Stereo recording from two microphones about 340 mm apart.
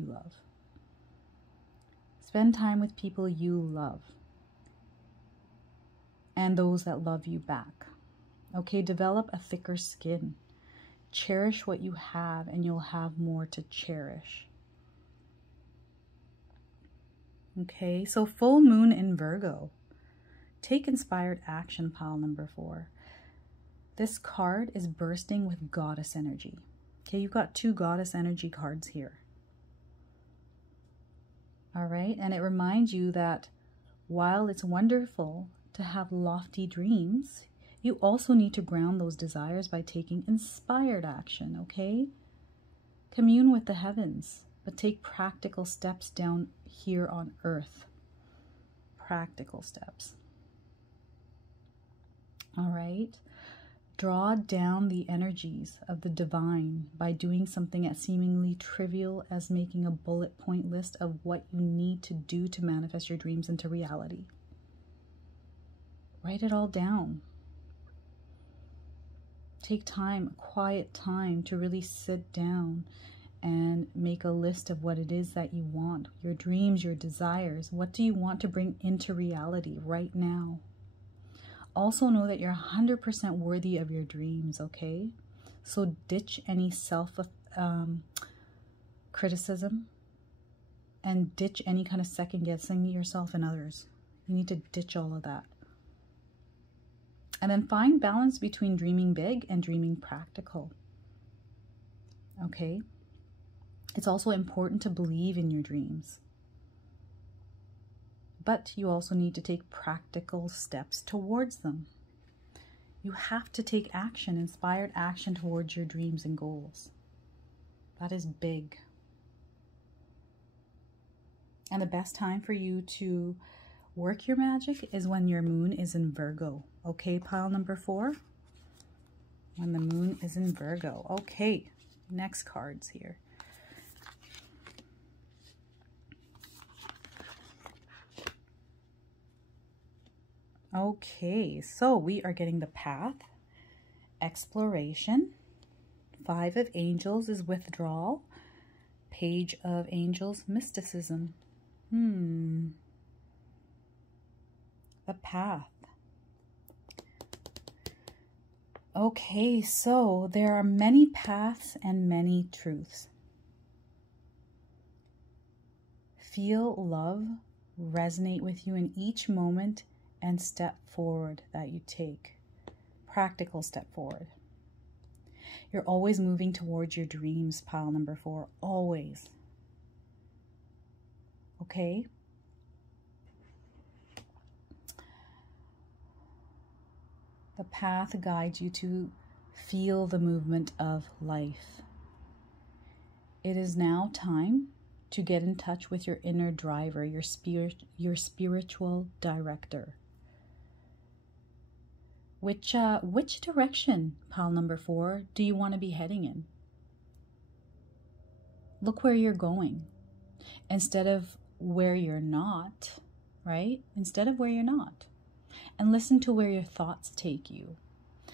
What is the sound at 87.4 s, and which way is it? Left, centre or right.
Computer keyboard, centre.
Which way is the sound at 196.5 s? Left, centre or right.
Centre.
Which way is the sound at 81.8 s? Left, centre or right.
Centre.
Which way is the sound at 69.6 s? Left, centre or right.
Centre.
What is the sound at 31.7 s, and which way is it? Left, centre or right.
Speech, centre.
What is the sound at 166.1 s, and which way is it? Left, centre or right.
Speech, centre.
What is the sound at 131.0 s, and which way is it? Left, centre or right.
Speech, centre.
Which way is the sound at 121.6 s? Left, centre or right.
Centre.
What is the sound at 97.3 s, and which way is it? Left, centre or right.
A woman's voice, centre.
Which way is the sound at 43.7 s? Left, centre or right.
Centre.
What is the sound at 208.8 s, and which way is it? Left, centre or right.
A woman's voice, centre.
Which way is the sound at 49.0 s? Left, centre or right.
Centre.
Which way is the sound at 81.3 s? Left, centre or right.
Centre.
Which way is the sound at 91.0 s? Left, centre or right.
Centre.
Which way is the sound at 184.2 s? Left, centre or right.
Right.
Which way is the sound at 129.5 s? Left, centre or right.
Centre.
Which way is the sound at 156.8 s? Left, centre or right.
Centre.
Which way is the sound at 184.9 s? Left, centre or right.
Centre.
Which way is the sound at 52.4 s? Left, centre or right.
Centre.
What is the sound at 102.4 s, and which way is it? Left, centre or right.
A woman's voice, centre.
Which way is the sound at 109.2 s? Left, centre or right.
Centre.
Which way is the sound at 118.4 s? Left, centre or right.
Centre.